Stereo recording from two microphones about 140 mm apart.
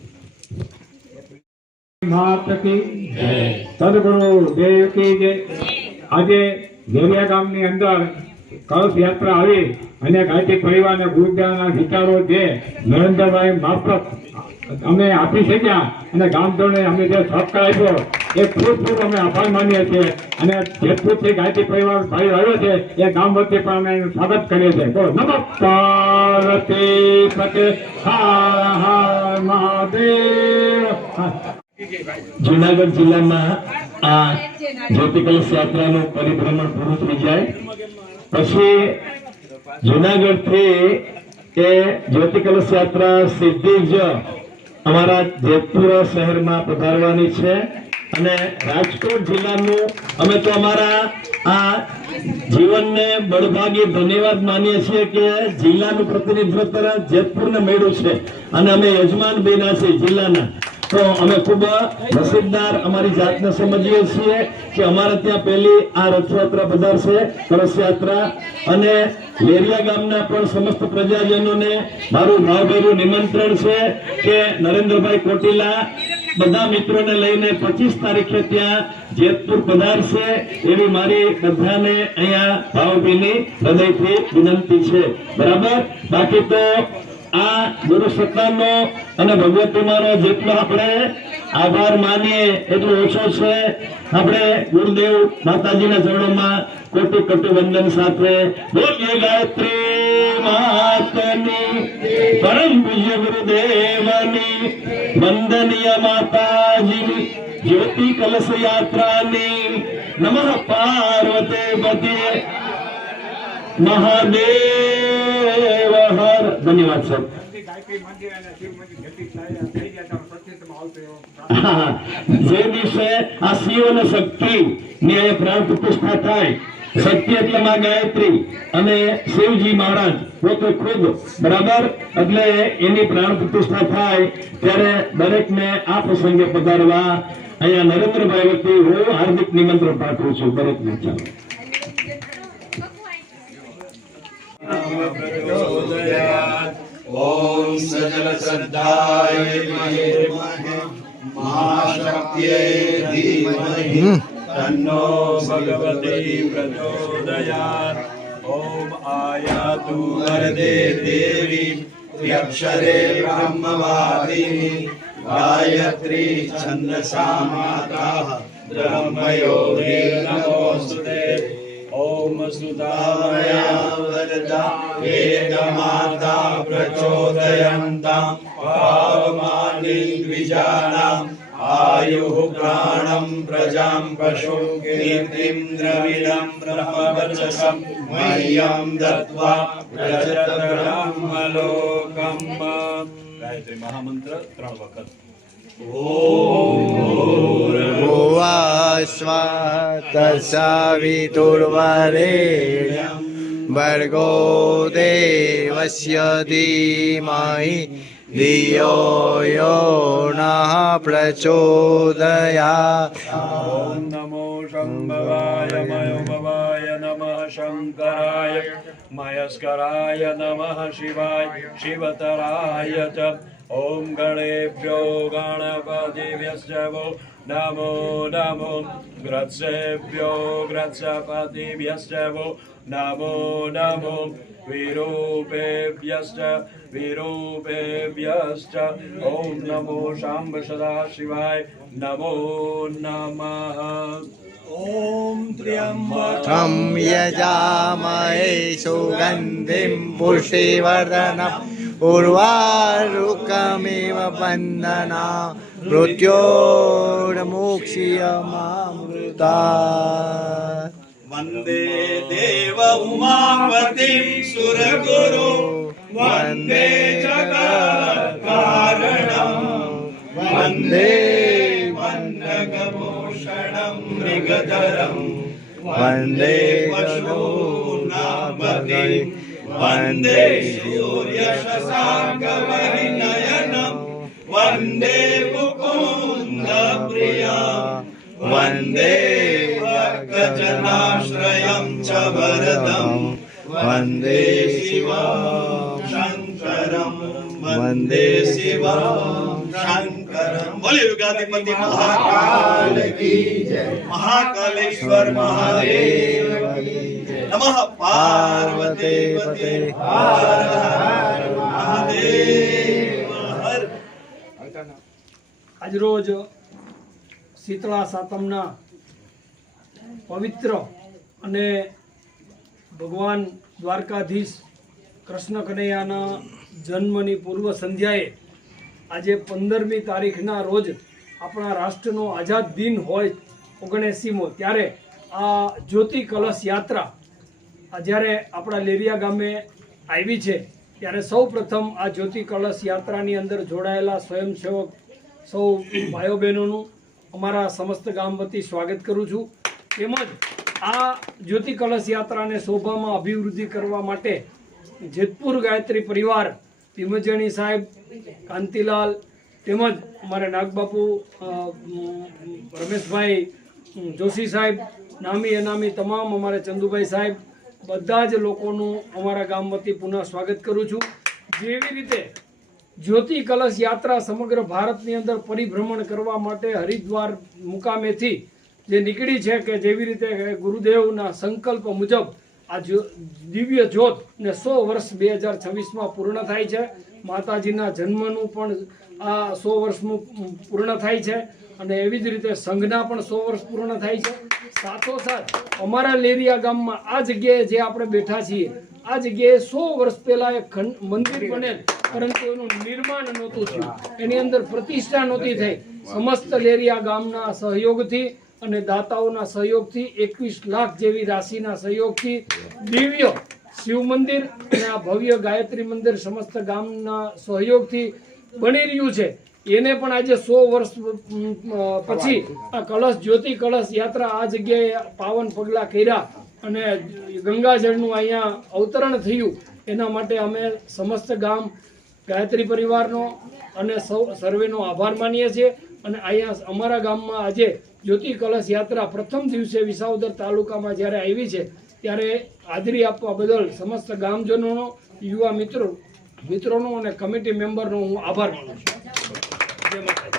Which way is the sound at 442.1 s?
15° right (ahead or behind).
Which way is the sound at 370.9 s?
20° right (ahead or behind).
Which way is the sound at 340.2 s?
10° right (ahead or behind).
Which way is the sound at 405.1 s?
25° right (ahead or behind).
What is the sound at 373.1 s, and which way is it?
A man's voice, 15° right (ahead or behind).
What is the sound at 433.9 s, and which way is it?
A man's voice, 15° right (ahead or behind).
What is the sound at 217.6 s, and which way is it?
Mantra, centre (ahead or behind).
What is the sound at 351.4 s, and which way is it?
A man's voice, 15° right (ahead or behind).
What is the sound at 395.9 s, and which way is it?
A man's voice, 30° right (ahead or behind).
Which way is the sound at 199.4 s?
15° left (ahead or behind).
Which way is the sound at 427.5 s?
15° right (ahead or behind).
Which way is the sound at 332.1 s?
20° right (ahead or behind).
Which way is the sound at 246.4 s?
Centre (ahead or behind).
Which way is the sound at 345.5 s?
20° right (ahead or behind).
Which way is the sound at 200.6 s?
5° left (ahead or behind).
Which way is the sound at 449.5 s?
35° left (ahead or behind).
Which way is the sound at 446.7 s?
Centre (ahead or behind).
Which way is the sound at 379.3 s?
20° right (ahead or behind).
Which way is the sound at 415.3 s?
20° right (ahead or behind).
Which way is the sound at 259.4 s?
15° left (ahead or behind).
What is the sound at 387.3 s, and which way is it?
A man's voice, 20° right (ahead or behind).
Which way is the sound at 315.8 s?
15° right (ahead or behind).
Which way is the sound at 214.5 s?
10° right (ahead or behind).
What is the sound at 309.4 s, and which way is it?
A man's voice, 15° left (ahead or behind).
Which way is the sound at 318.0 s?
5° right (ahead or behind).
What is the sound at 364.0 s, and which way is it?
A man's voice, 15° right (ahead or behind).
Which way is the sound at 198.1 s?
5° right (ahead or behind).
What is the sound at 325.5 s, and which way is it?
Speech, 15° right (ahead or behind).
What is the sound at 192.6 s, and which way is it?
Mantra, 20° right (ahead or behind).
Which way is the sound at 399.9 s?
25° right (ahead or behind).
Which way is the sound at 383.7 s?
15° right (ahead or behind).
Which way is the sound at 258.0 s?
30° left (ahead or behind).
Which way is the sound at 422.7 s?
10° right (ahead or behind).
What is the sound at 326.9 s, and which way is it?
A man's voice, 20° left (ahead or behind).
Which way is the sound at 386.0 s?
15° right (ahead or behind).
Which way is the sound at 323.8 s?
20° right (ahead or behind).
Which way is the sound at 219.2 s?
5° right (ahead or behind).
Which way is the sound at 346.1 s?
20° right (ahead or behind).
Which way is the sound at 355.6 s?
10° right (ahead or behind).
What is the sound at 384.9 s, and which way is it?
A man's voice, 30° right (ahead or behind).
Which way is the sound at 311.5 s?
15° left (ahead or behind).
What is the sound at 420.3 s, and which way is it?
Speech, 5° right (ahead or behind).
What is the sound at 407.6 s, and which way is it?
Speech, 20° right (ahead or behind).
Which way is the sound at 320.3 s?
20° right (ahead or behind).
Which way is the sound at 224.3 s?
20° right (ahead or behind).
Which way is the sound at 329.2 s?
20° right (ahead or behind).